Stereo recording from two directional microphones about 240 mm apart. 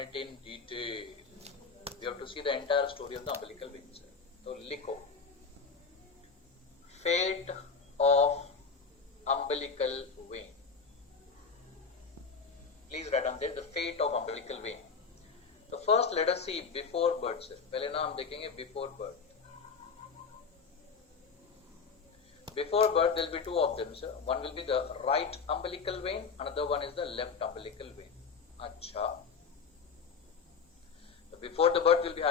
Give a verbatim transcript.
in detail. You have to see the entire story of the umbilical vein. So लिखो fate of umbilical vein. Please write down there the fate of umbilical vein. So first let us see before birth. Sir. पहले ना हम देखेंगे before birth. Before birth there will be two of them. Sir. One will be the right umbilical vein. Another one is the left umbilical vein. अच्छा. Before the birth will be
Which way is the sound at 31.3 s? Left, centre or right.
Left.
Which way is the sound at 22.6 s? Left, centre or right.
Left.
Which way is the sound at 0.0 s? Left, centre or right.
Left.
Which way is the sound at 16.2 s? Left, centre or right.
Left.